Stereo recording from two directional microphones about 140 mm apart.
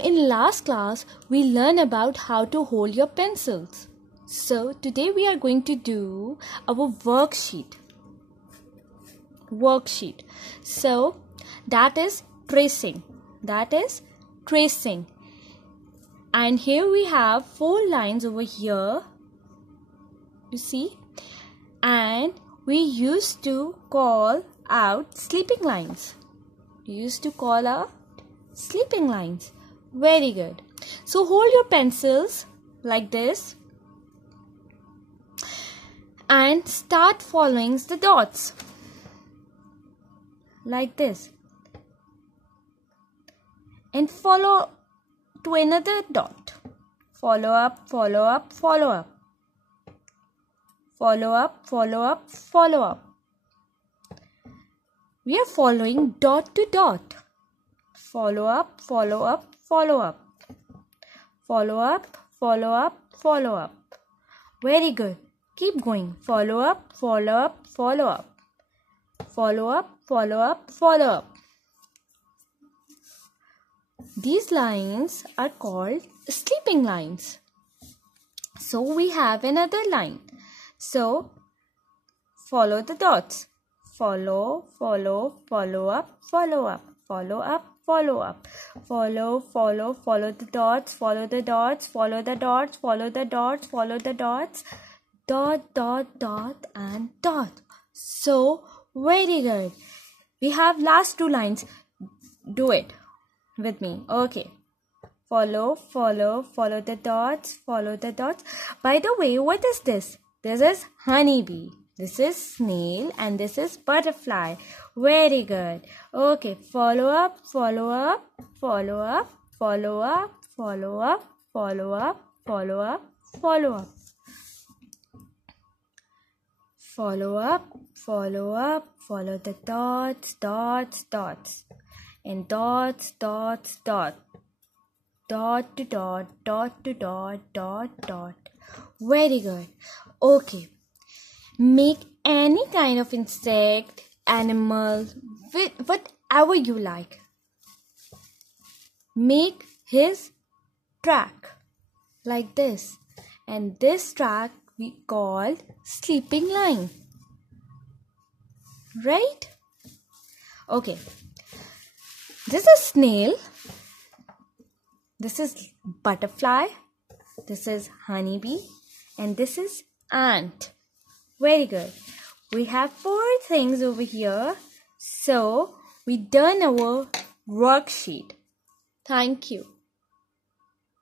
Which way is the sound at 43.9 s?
20° right (ahead or behind).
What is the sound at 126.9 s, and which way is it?
Speech, 15° right (ahead or behind).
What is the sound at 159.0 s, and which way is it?
A woman's voice, 25° right (ahead or behind).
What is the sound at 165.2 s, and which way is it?
A woman's voice, 20° right (ahead or behind).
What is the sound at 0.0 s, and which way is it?
A woman's voice, 30° right (ahead or behind).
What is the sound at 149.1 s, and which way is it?
A woman's voice, 30° right (ahead or behind).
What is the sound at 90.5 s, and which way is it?
A woman's voice, 15° right (ahead or behind).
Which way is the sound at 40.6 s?
25° right (ahead or behind).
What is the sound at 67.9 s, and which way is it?
A woman's voice, 20° right (ahead or behind).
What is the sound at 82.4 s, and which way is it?
A woman's voice, 20° right (ahead or behind).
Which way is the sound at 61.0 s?
20° right (ahead or behind).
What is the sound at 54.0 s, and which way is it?
Music, 20° right (ahead or behind).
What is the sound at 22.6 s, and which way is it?
A woman's voice, 30° right (ahead or behind).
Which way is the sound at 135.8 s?
10° right (ahead or behind).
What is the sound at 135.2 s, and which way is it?
Speech, 10° right (ahead or behind).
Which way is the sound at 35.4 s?
30° right (ahead or behind).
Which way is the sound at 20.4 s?
30° right (ahead or behind).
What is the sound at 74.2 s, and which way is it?
Speech, 25° right (ahead or behind).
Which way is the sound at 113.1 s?
25° right (ahead or behind).